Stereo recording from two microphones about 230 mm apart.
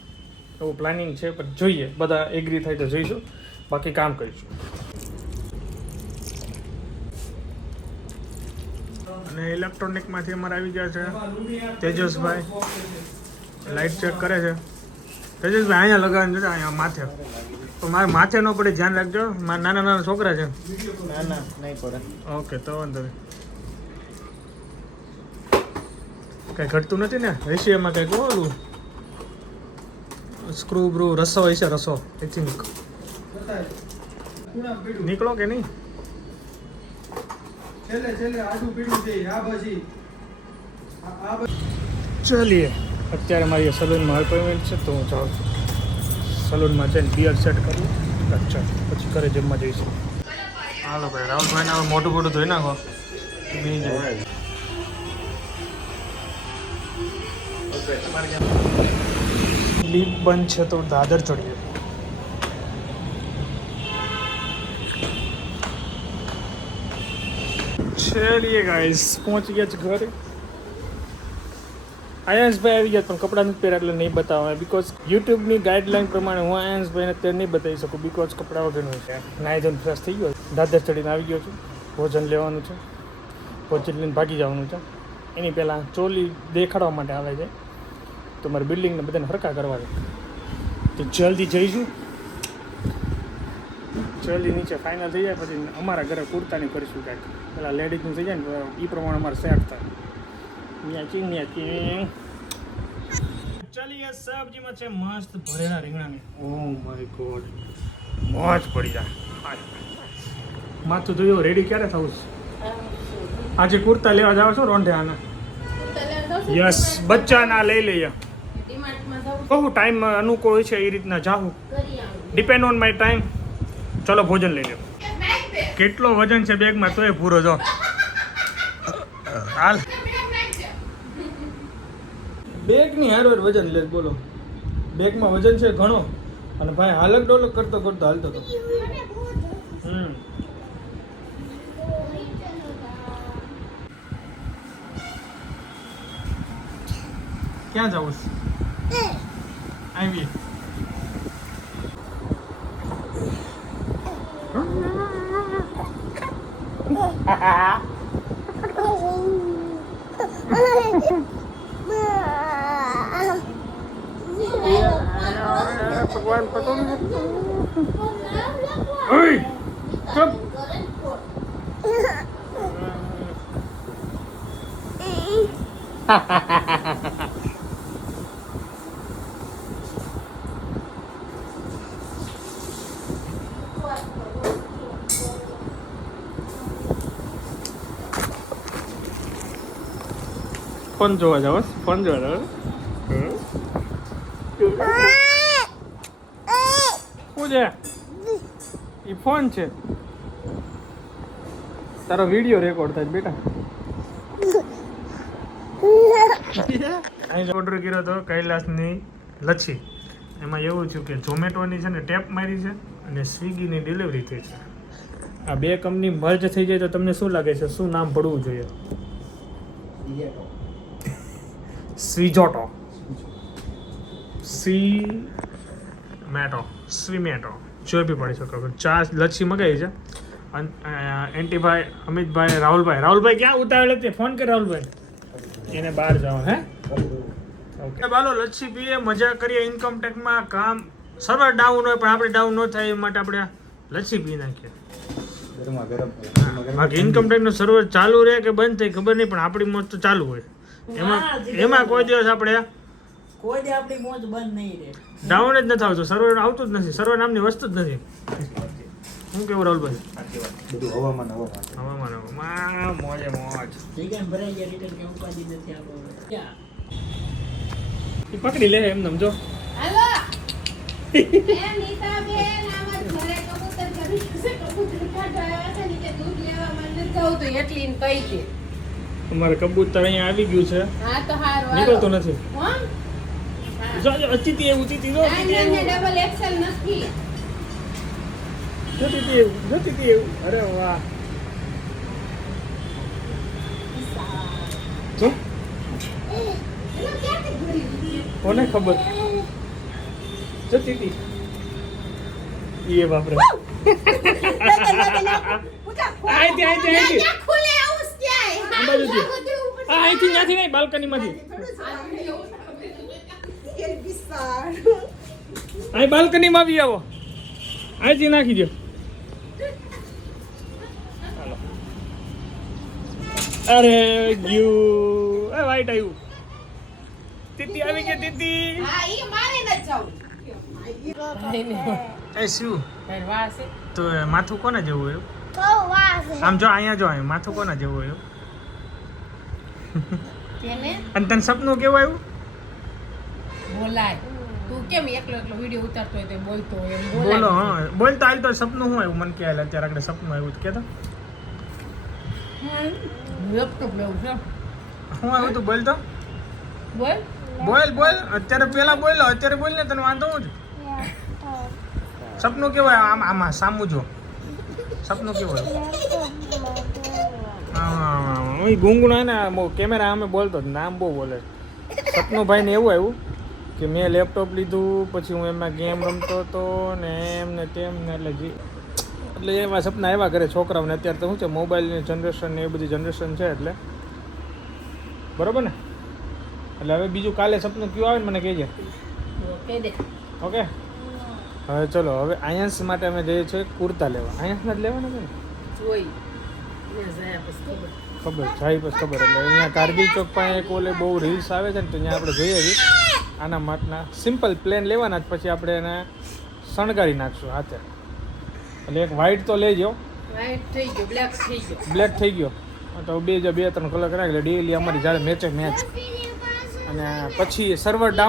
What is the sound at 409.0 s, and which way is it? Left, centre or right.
Speech, right.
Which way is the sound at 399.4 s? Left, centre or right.
Centre.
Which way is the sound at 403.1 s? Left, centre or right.
Right.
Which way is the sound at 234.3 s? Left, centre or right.
Centre.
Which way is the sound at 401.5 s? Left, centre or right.
Right.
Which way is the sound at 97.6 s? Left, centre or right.
Centre.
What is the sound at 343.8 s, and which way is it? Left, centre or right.
A woman's voice, right.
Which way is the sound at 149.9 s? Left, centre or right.
Right.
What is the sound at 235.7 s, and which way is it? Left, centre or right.
Speech, right.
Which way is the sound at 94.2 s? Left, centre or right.
Centre.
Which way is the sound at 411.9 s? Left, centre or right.
Right.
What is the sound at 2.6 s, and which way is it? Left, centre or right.
Speech, centre.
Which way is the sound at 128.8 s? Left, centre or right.
Centre.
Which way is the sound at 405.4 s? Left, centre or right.
Right.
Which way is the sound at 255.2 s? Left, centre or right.
Centre.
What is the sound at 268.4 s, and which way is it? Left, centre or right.
A man's voice, centre.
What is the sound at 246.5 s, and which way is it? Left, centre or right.
Speech, centre.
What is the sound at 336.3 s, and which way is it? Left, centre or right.
A child's voice, centre.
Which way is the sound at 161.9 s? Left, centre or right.
Centre.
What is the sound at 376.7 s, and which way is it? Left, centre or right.
Speech, centre.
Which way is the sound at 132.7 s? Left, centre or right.
Right.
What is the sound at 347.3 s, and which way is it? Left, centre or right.
A man's voice, centre.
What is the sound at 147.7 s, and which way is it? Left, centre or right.
Speech, right.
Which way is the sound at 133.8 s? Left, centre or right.
Right.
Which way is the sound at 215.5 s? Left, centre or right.
Right.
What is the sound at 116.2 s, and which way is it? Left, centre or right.
A man's voice, centre.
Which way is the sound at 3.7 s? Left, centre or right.
Centre.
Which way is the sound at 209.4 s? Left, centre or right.
Centre.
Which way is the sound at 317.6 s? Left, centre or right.
Centre.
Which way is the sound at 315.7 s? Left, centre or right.
Centre.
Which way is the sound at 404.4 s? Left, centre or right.
Right.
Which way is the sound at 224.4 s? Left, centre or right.
Centre.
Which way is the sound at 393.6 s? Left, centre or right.
Right.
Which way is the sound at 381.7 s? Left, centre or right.
Right.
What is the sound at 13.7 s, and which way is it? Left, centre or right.
Speech, centre.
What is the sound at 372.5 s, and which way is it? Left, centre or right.
Speech, centre.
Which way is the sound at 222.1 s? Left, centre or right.
Centre.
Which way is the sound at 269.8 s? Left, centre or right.
Centre.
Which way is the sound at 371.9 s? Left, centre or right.
Right.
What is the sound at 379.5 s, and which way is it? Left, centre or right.
Speech, right.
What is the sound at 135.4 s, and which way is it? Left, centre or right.
Speech, right.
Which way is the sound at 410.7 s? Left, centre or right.
Right.